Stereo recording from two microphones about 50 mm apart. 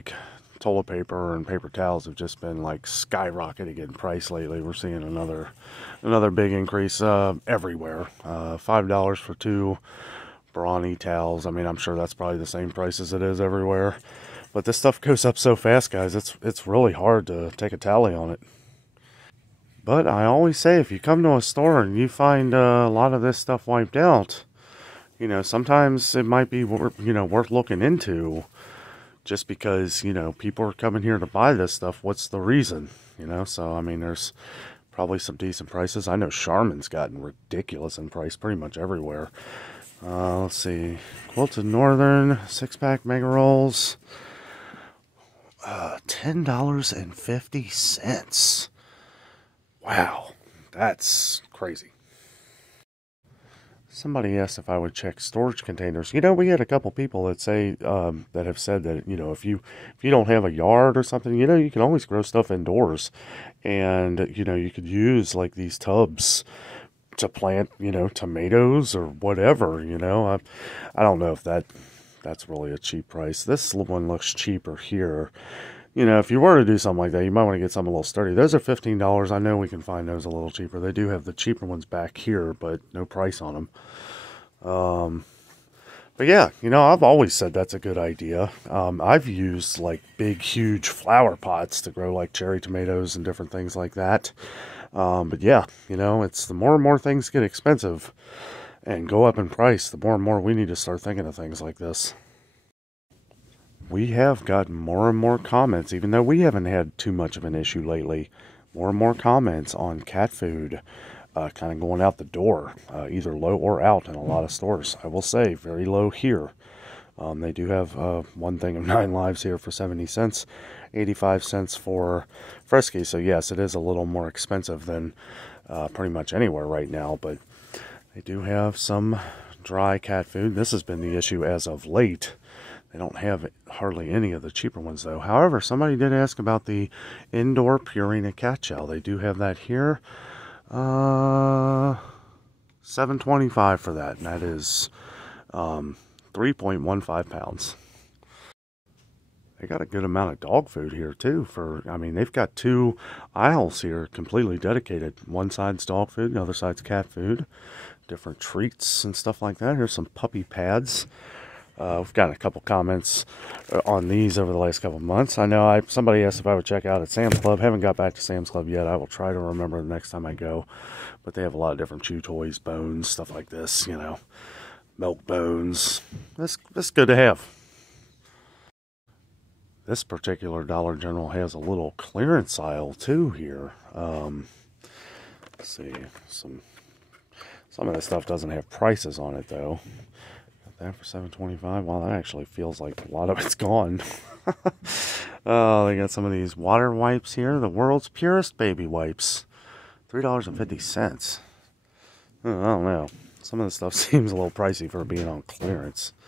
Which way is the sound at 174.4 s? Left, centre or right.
Centre.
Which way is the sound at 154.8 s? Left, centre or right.
Centre.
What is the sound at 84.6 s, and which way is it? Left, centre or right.
Speech, left.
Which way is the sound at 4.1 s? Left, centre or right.
Centre.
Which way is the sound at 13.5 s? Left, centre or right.
Centre.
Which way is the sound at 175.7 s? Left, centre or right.
Centre.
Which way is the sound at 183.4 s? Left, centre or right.
Centre.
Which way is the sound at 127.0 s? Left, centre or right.
Left.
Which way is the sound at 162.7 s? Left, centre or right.
Left.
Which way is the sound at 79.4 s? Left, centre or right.
Centre.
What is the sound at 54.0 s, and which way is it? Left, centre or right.
Speech, centre.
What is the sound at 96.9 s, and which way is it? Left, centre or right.
Speech, centre.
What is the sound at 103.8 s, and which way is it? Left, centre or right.
Speech, centre.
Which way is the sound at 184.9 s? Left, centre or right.
Centre.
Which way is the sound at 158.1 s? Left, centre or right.
Left.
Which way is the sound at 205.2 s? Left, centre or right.
Centre.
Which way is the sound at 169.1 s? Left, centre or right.
Left.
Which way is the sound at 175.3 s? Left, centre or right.
Left.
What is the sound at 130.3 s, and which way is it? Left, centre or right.
Speech, left.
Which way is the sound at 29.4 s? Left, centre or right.
Centre.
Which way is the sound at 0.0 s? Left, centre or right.
Centre.